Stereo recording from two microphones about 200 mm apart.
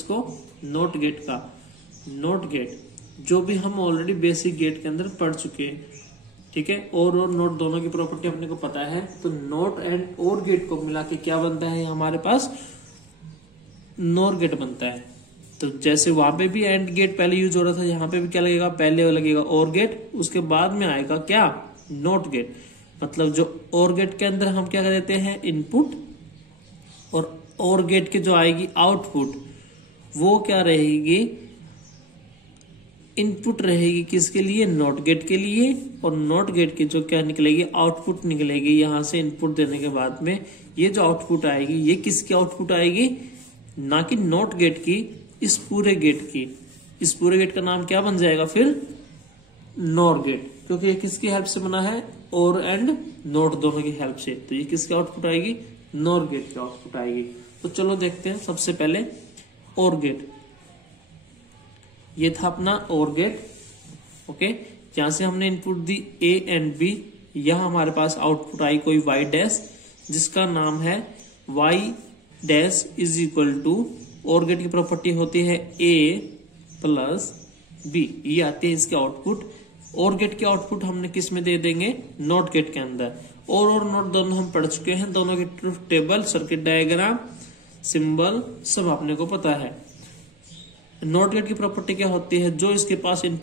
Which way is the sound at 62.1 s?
35° left (ahead or behind).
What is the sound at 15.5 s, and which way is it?
A man's voice, 40° left (ahead or behind).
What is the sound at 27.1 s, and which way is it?
Speech, 40° left (ahead or behind).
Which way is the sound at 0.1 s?
40° left (ahead or behind).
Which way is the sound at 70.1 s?
40° left (ahead or behind).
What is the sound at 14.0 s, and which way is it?
A man's voice, 35° left (ahead or behind).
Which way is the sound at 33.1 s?
40° left (ahead or behind).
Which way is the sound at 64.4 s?
35° left (ahead or behind).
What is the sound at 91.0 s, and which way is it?
Speech, 40° left (ahead or behind).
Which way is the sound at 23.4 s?
40° left (ahead or behind).